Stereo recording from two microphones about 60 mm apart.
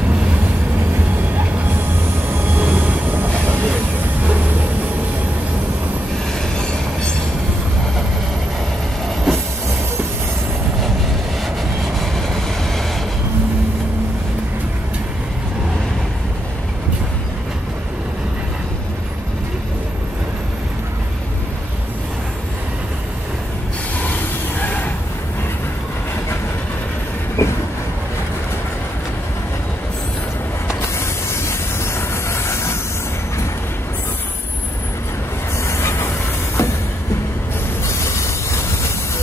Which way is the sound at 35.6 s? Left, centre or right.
Left.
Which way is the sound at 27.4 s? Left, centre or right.
Left.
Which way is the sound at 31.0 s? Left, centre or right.
Left.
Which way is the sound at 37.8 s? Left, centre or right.
Left.